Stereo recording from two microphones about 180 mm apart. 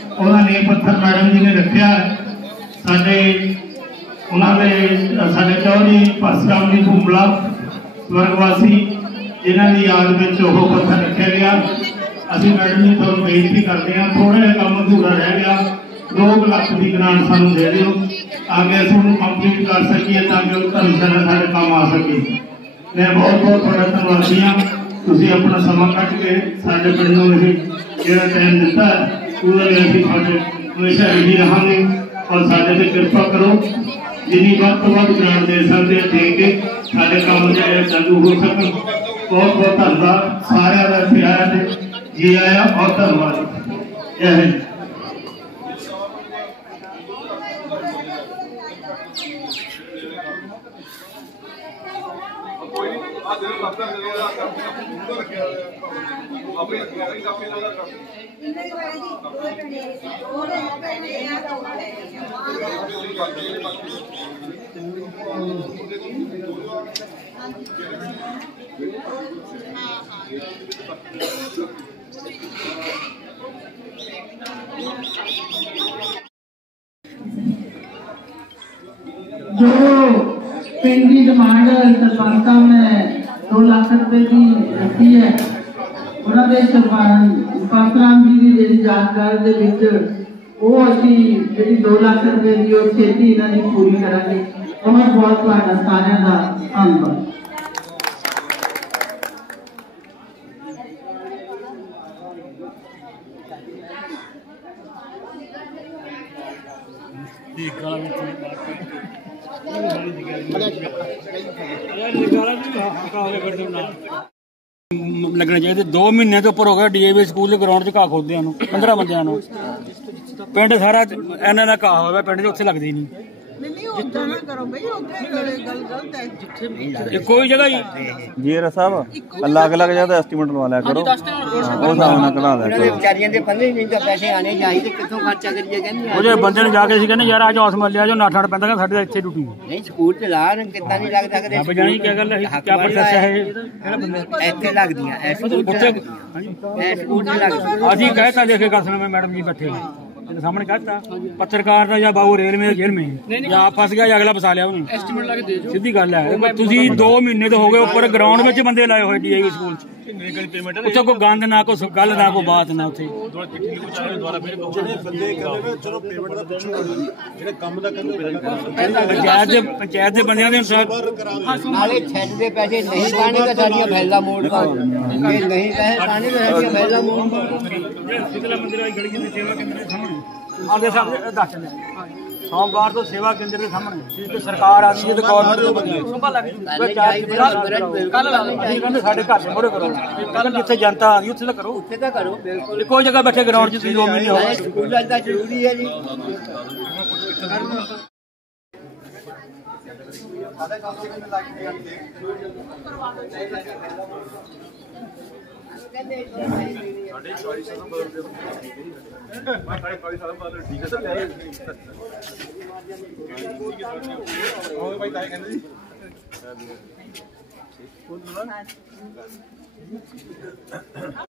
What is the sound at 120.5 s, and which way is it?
A man's voice, 40° left (ahead or behind).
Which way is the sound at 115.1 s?
75° left (ahead or behind).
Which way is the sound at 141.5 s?
65° left (ahead or behind).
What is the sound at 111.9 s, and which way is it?
A man's voice, 55° left (ahead or behind).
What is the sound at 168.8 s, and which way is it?
Speech, 60° left (ahead or behind).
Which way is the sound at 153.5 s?
90° left.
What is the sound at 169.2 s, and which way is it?
A man's voice, 75° left (ahead or behind).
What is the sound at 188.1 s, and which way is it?
Speech, centre (ahead or behind).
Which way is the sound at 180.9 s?
15° left (ahead or behind).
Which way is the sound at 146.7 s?
75° left (ahead or behind).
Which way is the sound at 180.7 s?
35° left (ahead or behind).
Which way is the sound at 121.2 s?
80° left.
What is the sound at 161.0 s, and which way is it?
A man's voice, 80° left.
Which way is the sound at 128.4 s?
10° right (ahead or behind).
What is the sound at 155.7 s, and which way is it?
A man's voice, 75° left (ahead or behind).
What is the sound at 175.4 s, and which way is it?
Speech, 35° left (ahead or behind).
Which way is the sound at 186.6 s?
15° left (ahead or behind).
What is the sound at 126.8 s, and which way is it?
A man's voice, 75° left (ahead or behind).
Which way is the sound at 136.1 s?
15° left (ahead or behind).